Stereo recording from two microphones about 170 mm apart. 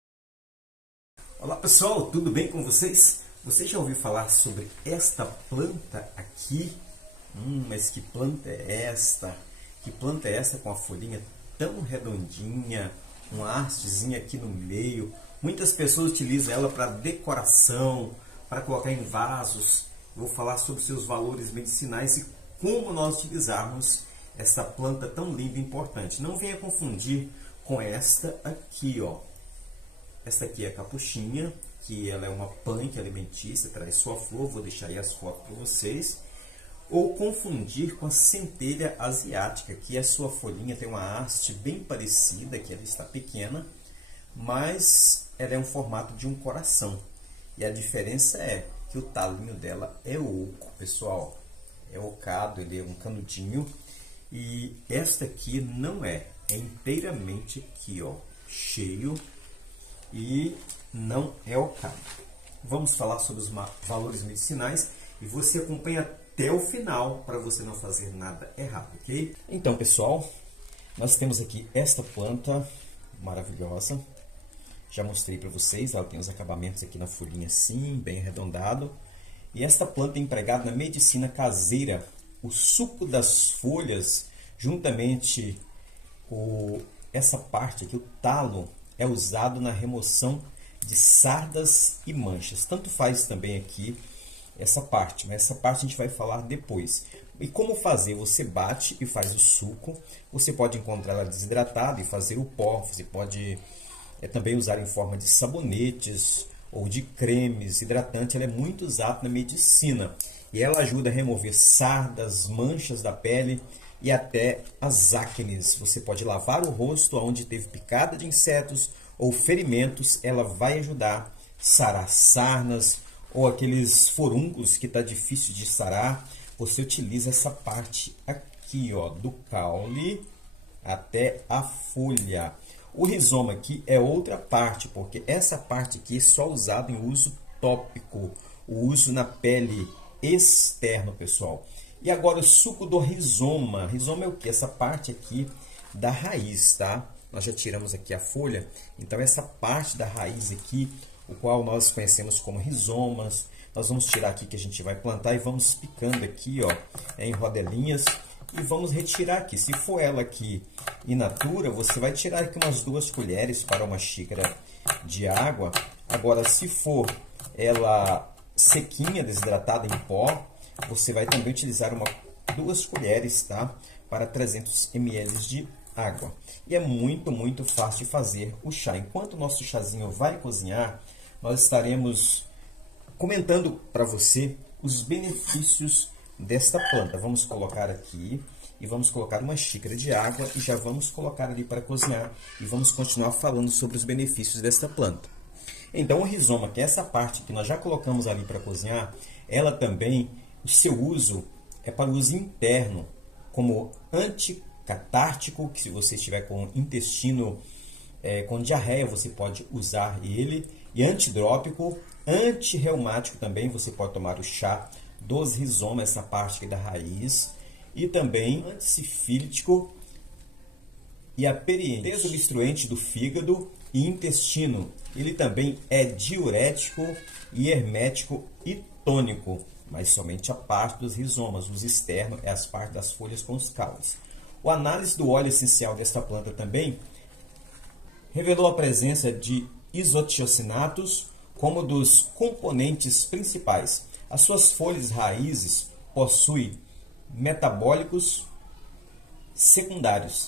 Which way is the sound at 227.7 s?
45° left (ahead or behind).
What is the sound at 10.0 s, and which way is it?
Speech, 15° left (ahead or behind).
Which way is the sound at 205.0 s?
45° left (ahead or behind).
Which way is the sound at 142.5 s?
40° left (ahead or behind).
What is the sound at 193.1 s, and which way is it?
A man's voice, 70° left (ahead or behind).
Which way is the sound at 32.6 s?
15° left (ahead or behind).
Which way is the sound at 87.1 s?
45° left (ahead or behind).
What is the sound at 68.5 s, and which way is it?
Speech, 15° left (ahead or behind).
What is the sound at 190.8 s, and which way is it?
Speech, 40° left (ahead or behind).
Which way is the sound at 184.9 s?
35° left (ahead or behind).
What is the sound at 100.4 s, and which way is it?
Speech, 45° left (ahead or behind).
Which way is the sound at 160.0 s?
45° left (ahead or behind).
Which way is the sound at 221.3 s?
45° left (ahead or behind).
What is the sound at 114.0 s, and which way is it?
Speech, 50° left (ahead or behind).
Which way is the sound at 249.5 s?
40° left (ahead or behind).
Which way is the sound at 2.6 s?
15° left (ahead or behind).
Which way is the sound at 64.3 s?
15° left (ahead or behind).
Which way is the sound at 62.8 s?
15° left (ahead or behind).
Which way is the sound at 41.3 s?
15° left (ahead or behind).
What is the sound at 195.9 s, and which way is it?
Speech, 55° left (ahead or behind).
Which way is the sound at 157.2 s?
45° left (ahead or behind).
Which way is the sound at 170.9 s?
45° left (ahead or behind).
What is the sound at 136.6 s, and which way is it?
Speech, 55° left (ahead or behind).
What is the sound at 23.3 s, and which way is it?
Speech, 15° left (ahead or behind).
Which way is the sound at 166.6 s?
45° left (ahead or behind).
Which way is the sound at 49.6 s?
20° left (ahead or behind).